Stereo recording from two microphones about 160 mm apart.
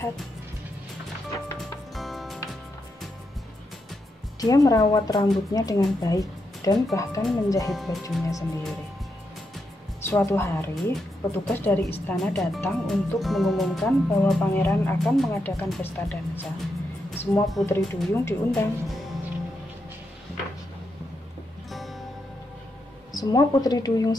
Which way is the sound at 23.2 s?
25° left (ahead or behind).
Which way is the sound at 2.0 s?
Centre (ahead or behind).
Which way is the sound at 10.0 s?
15° left (ahead or behind).